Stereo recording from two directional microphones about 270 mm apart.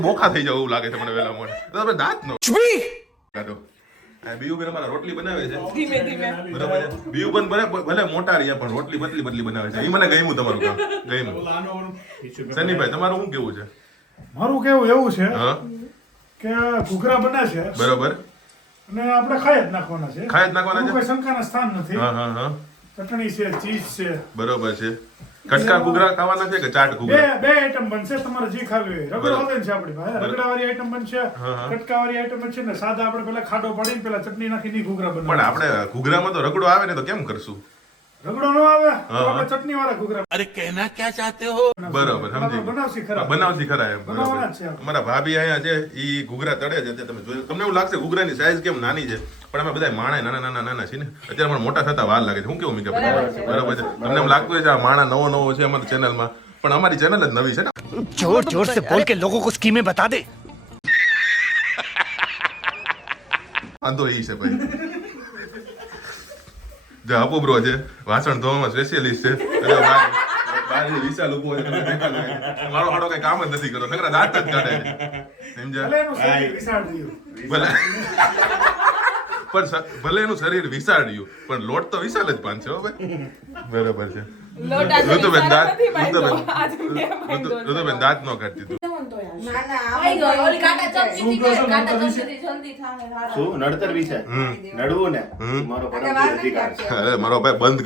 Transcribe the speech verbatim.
મોખા થઈ જવું લાગે છે મને વેલા મોડે તો તમે દાંત નો કાઢો આ બીયુ બેન અમારા રોટલી બનાવે છે ધીમે ધીમે બરાબર બીયુ બેન ભલે મોટા રહ્યા પણ રોટલી બદલી બદલી બનાવે છે એ મને ગમ્યું તમારું કામ ગમ્યું સનીભાઈ તમારું શું કેવું છે મારું કેવું એવું છે કે ઘૂઘરા બને છે બરાબર અને આપણે ખાઈ જ નાખવાના છે ખાઈ જ નાખવાના છે કોઈ શંકાના સ્થાન નથી હા હા હા ચટણી છે ચીઝ છે બરાબર છે કટકા ઘૂઘરા ખાવાના છે કે ચાટ ઘૂઘરા બે બે આઈટમ બનશે તમારે જે ખાવી હોય રગડા હોતે છે આપણી પાસે રગડા વાળી આઈટમ બનશે કટકા વાળી આઈટમ છે ને સાદા આપણે પેલા ખાડો પાડીને પેલા ચટણી નાખીને ઘૂઘરા બનાવવા પણ આપણે ઘૂઘરામાં તો રગડો આવે ને તો કેમ કરશું રગડો ન આવે તો આપણે ચટણી વાળા ઘૂઘરા અરે કહેના ક્યાં ચાહતે હો બરાબર સમજી બનાવસી ખરા બનાવસી ખરા એમ બરાબર અમારા ભાભી અહીંયા છે ઈ ઘૂઘરા તળે છે તમે જોયું તમને એવું લાગશે ઘૂઘરાની સાઈઝ કેમ નાની છે પણ અમે બધા માણા નાના નાના નાના છે ને અત્યારે મને મોટા થતા વાર લાગે છે હું કેવું મીકા બરાબર છે તમને એમ લાગતું હોય છે આ માણા નવો નવો છે અમારી ચેનલમાં પણ અમારી ચેનલ જ નવી છે ને જોર જોર સે બોલ કે લોકો કો સ્કીમે બતા દે આંધો ઈ છે ભાઈ જો આપો બ્રો છે વાસણ ધોવામાં સ્પેશિયલિસ્ટ છે એટલે બારી વિશાલ ઉભો છે મારો હાડો કઈ કામ જ નથી કરતો નકરા દાંત જ કાઢે સમજ્યા ભલે એનું શરીર વિશાળ્યું ભલે પણ ભલે એનું શરીર વિશાળ્યું પણ લોટ તો વિશાલ જ પાન છે હો ભાઈ બરાબર છે ઋતુબેન દાંત ઋતુબેન દાંત નો કાઢતી તું ના ના ઓલી કાટા ચમચી થી કાટા ચમચી જલ્દી થાય શું નડતર વિશે નડવું ને મારો પરમ અધિકાર છે અરે મારો ભાઈ બંધ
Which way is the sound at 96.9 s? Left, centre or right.
Centre.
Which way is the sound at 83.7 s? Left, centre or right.
Centre.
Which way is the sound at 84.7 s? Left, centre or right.
Centre.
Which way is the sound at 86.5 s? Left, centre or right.
Centre.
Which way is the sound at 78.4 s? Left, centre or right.
Centre.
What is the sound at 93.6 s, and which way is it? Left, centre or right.
Speech, centre.